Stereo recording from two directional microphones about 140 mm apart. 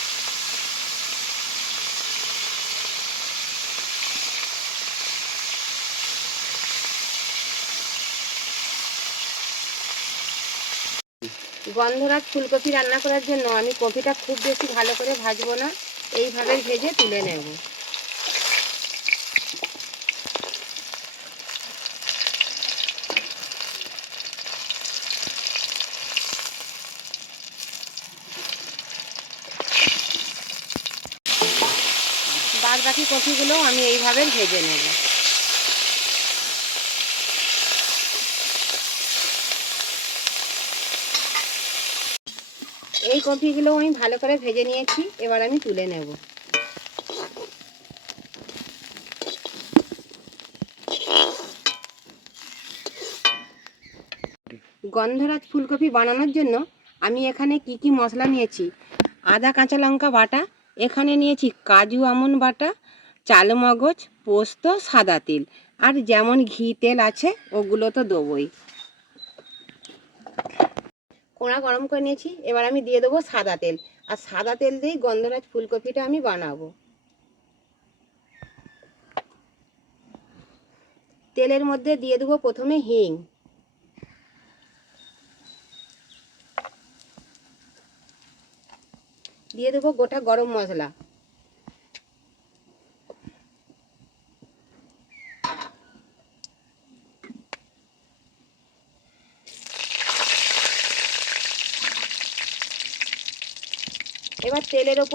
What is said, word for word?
গন্ধরাজ ফুলকপি রান্না করার জন্য আমি কপিটা খুব বেশি ভালো করে ভাজবো না, এইভাবে ভেজে তুলে নেব। বাদ বাকি কপিগুলো আমি এইভাবে ভেজে নেব। এই কপিগুলো আমি ভালো করে ভেজে নিয়েছি, এবার আমি তুলে নেব। গন্ধরাজ ফুলকপি বানানোর জন্য আমি এখানে কি কি মশলা নিয়েছি, আদা কাঁচা লঙ্কা বাটা, এখানে নিয়েছি কাজু আমন্ড বাটা, চালমগজ, পোস্ত, সাদা তিল, আর যেমন ঘি তেল আছে ওগুলো তো দেবই। কোড়া গরম করে নিয়েছি, এবার আমি দিয়ে দেবো সাদা তেল, আর সাদা তেল দিয়েই গন্ধরাজ ফুলকপিটা আমি বানাবো। তেলের মধ্যে দিয়ে দেবো প্রথমে হিং, দিয়ে দেবো গোটা গরম মশলা, এবার তেলের ওপর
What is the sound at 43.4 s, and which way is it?
Speech, 50° left (ahead or behind).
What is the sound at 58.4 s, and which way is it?
A woman's voice, 65° left (ahead or behind).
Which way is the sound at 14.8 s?
55° left (ahead or behind).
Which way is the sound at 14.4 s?
45° left (ahead or behind).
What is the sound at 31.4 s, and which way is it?
Stir, 45° left (ahead or behind).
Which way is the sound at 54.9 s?
60° left (ahead or behind).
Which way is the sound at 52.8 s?
25° left (ahead or behind).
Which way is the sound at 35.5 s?
40° left (ahead or behind).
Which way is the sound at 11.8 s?
60° left (ahead or behind).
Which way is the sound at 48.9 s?
25° left (ahead or behind).